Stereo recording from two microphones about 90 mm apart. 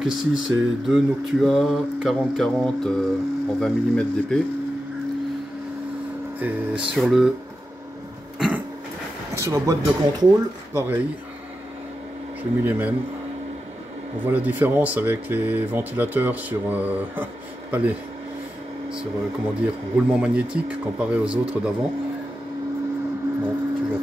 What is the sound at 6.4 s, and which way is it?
Speech, 20° right (ahead or behind).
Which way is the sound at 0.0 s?
5° right (ahead or behind).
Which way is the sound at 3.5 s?
5° left (ahead or behind).